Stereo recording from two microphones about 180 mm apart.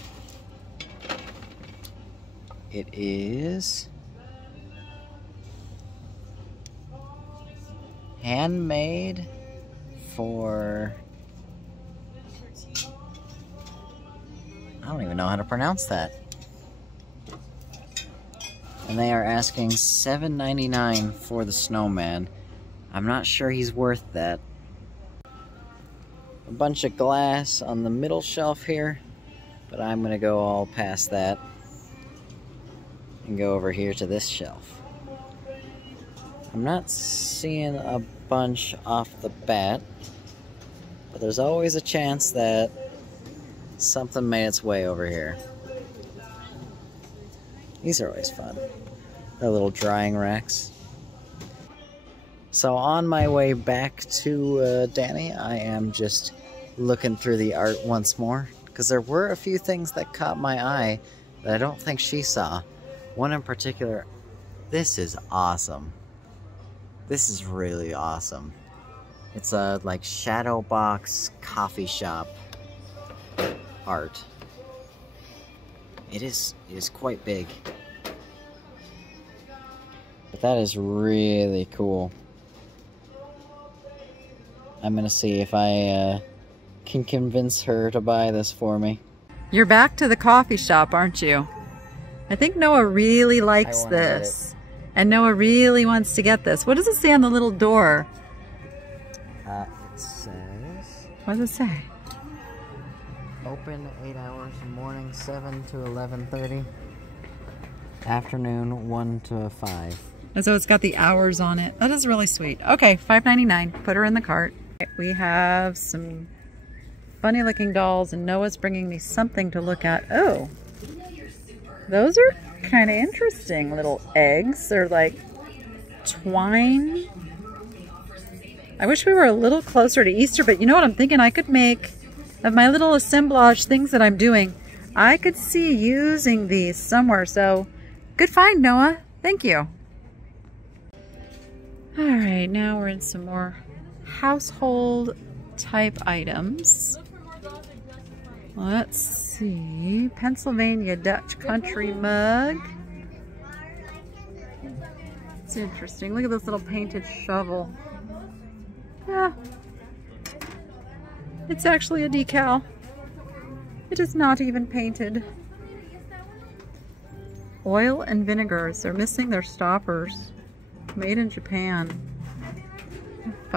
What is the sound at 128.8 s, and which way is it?
Speech, 25° right (ahead or behind).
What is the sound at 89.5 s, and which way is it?
Speech, 20° right (ahead or behind).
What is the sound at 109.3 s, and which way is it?
Speech, 10° left (ahead or behind).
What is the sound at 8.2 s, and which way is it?
Speech, 5° right (ahead or behind).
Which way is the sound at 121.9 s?
20° right (ahead or behind).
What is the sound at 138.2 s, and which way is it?
Speech, 15° right (ahead or behind).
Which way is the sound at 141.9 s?
25° right (ahead or behind).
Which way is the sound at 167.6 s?
20° right (ahead or behind).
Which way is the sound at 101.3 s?
15° right (ahead or behind).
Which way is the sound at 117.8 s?
Centre (ahead or behind).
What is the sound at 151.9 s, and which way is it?
Speech, 20° right (ahead or behind).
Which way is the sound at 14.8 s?
10° right (ahead or behind).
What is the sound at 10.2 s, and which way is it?
Speech, 5° left (ahead or behind).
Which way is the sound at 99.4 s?
10° right (ahead or behind).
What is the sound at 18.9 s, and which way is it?
Speech, 15° right (ahead or behind).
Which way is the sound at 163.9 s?
20° right (ahead or behind).